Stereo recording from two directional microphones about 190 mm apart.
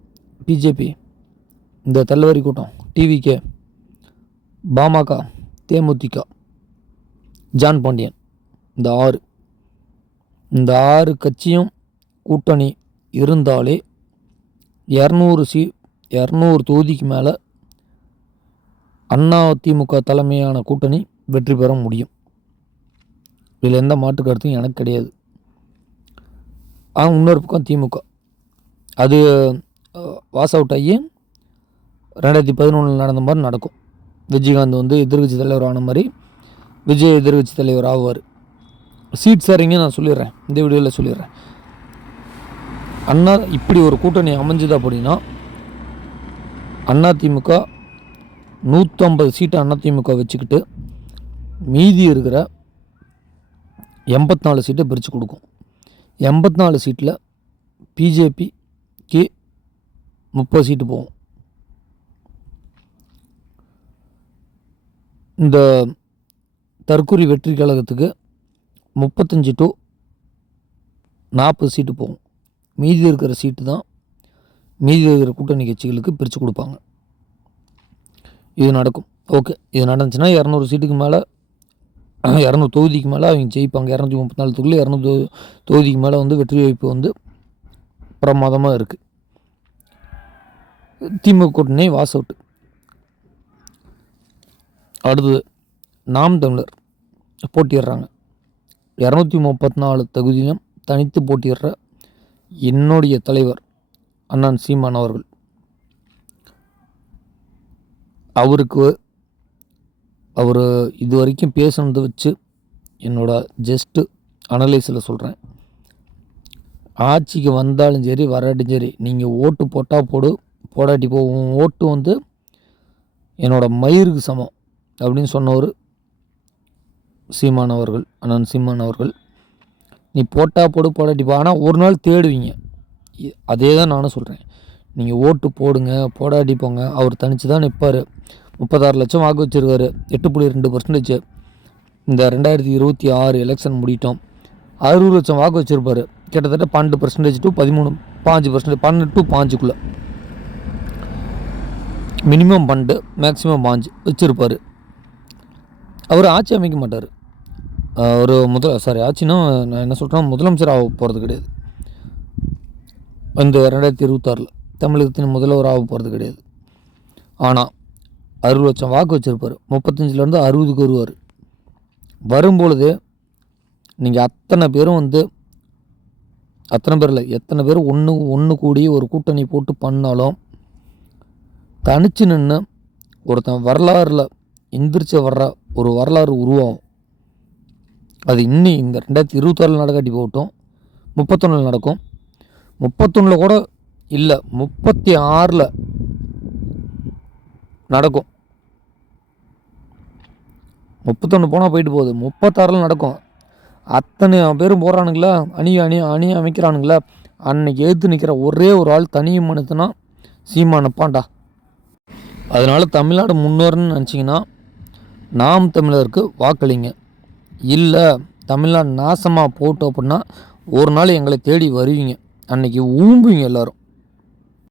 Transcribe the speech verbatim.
BJP, இந்த தள்ளவரி கூட்டம், TVK, PMK, தேமுதிக, John Pandian, இந்த ஆறு இந்த ஆறு கட்சியும் கூட்டணி இருந்தாலே இரநூறு சீ இரநூறு தொகுதிக்கு மேலே அதிமுக தலைமையான கூட்டணி வெற்றி பெற முடியும். இதில் எந்த மாற்று கருத்தும் எனக்கு கிடையாது. ஆனால் இன்னொரு பக்கம் திமுக அது வாஸ் அவுட் ஆகி ரெண்டாயிரத்தி பதினொன்றில் நடந்த மாதிரி நடக்கும். விஜயகாந்த் வந்து எதிர்கட்சி தலைவர் ஆன மாதிரி விஜய் எதிர்கட்சி தலைவர் ஆவார். சீட் சரிங்க நான் சொல்லிடுறேன், இந்த வீடியோவில் சொல்லிடுறேன். அண்ணா இப்படி ஒரு கூட்டணி அமைஞ்சது அப்படின்னா அதிமுக நூற்றம்பது சீட்டை அதிமுக வச்சுக்கிட்டு மீதி இருக்கிற எண்பத்தி நாலு சீட்டை பிரித்து கொடுக்கும். எண்பத்தி நாலு சீட்டில் பிஜேபிக்கு முப்பது சீட்டு போகும். இந்த தற்கூரி வெற்றி கழகத்துக்கு முப்பத்தஞ்சு டு நாற்பது சீட்டு போகும். மீதி இருக்கிற சீட்டு தான் மீதி இருக்கிற கூட்டணி கட்சிகளுக்கு பிரித்து கொடுப்பாங்க. இது நடக்கும். ஓகே, இது நடந்துச்சுன்னா இரநூறு சீட்டுக்கு மேலே இரநூறு தொகுதிக்கு மேலே அவங்க ஜெயிப்பாங்க. இரநூத்தி முப்பத்தி நாலு தொகுதியில் இரநூறு தொகுதிக்கு மேலே வந்து வெற்றி வாய்ப்பு வந்து பிரமாதமாக இருக்குது. திமுக கூட்டணி வாஸ் அவுட்டு. அடுத்தது நாம் தமிழர் போட்டிடுறாங்க. இரநூத்தி முப்பத்தி நாலு தொகுதியிலும் தனித்து போட்டிடுற என்னுடைய தலைவர் அண்ணன் சீமான் அவர்கள், அவருக்கு அவர் இது வரைக்கும் பேசுனதை வச்சு என்னோட ஜஸ்ட்டு அனலைஸில் சொல்கிறேன். ஆட்சிக்கு வந்தாலும் சரி வராட்டியும் சரி, நீங்கள் ஓட்டு போட்டால் போடு, போடாட்டி போ, ஓட்டு வந்து என்னோடய மயிருக்கு சமம் அப்படின்னு சொன்னவர் சீமான் அவர்கள், அண்ணன் சீமான் அவர்கள். நீ போட்டால் போடு, போடாட்டி போ, ஆனால் ஒரு நாள் தேடுவீங்க. அதே தான் நானும் சொல்கிறேன். நீங்கள் ஓட்டு போடுங்க, போடாட்டி போங்க, அவர் தனித்து தான் நிற்பார். முப்பத்தாறு லட்சம் வாக்கு வச்சுருக்காரு, எட்டு புள்ளி ரெண்டு பர்சன்டேஜ். இந்த ரெண்டாயிரத்தி இருபத்தி ஆறு எலெக்ஷன் முடிட்டோம், அறுபது லட்சம் வாக்கு வச்சுருப்பார். கிட்டத்தட்ட பன்னெண்டு பர்சன்டேஜ் டு பதிமூணு பாஞ்சு பர்சன்டேஜ் பன்னெண்டு டு பாஞ்சுக்குள்ளே மினிமம் பன்னெண்டு மேக்ஸிமம் பாஞ்சு வச்சுருப்பார். அவர் ஆட்சி அமைக்க மாட்டார். ஒரு முதல் சாரி ஆட்சின்னா நான் என்ன சொல்கிறேன், முதலமைச்சர் ஆக போகிறது கிடையாது. இந்த ரெண்டாயிரத்தி இருபத்தாறில் தமிழகத்தின் முதல்வர் ஆக போகிறது கிடையாது. ஆனால் அறுபது லட்சம் வாக்கு வச்சுருப்பார். முப்பத்தஞ்சிலேருந்து அறுபதுக்கு வருவார். வரும்பொழுது நீங்கள் அத்தனை பேரும் வந்து அத்தனை பேரில் எத்தனை பேர் ஒன்று ஒன்று கூடி ஒரு கூட்டணி போட்டு பண்ணாலும் தனிச்சு நின்று ஒருத்தன் வரலாறில் எந்திரிச்சு வர்ற ஒரு வரலாறு உருவாகும். அது இன்னி இந்த ரெண்டாயிரத்தி இருபத்தாறில் நடக்காட்டி போகட்டும், முப்பத்தொன்னில் நடக்கும். முப்பத்தொன்னில் கூட இல்லை, முப்பத்தி ஆறில் நடக்கும். முப்பத்தொன்று போனால் போயிட்டு போகுது, முப்பத்தாறில் நடக்கும். அத்தனை பேரும் போடுறானுங்களா, அணி அணி அணி அமைக்கிறானுங்களா, அன்னைக்கு எதிர்த்து நிற்கிற ஒரே ஒரு ஆள் தனியும் மனுத்துனா சீமானப்பான்டா. அதனால் தமிழ்நாடு முன்னேறணும்னு நினச்சிங்கன்னா நாம் தமிழருக்கு வாக்களிங்க. இல்லை தமிழ்நாடு நாசமாக போட்டோம் அப்படின்னா ஒரு நாள் எங்களை தேடி வருவீங்க, அன்றைக்கி ஊம்புவீங்க எல்லோரும்.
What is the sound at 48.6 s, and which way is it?
Speech, 30° right (ahead or behind).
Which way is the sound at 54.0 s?
25° right (ahead or behind).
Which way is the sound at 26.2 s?
20° right (ahead or behind).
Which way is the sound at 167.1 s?
25° right (ahead or behind).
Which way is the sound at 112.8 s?
25° right (ahead or behind).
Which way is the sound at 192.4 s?
15° right (ahead or behind).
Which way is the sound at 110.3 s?
20° right (ahead or behind).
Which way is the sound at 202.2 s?
25° right (ahead or behind).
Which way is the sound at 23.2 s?
25° right (ahead or behind).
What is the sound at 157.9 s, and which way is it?
A man's voice, 25° right (ahead or behind).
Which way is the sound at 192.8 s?
30° right (ahead or behind).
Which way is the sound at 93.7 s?
25° right (ahead or behind).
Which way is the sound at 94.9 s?
30° right (ahead or behind).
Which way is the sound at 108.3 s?
25° right (ahead or behind).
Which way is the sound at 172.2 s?
25° right (ahead or behind).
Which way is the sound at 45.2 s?
35° left (ahead or behind).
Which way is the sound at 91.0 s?
25° right (ahead or behind).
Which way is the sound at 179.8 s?
25° right (ahead or behind).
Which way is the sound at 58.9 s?
25° right (ahead or behind).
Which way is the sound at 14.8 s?
25° right (ahead or behind).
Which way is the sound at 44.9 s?
30° right (ahead or behind).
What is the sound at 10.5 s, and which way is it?
Speech, 25° right (ahead or behind).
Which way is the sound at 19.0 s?
30° right (ahead or behind).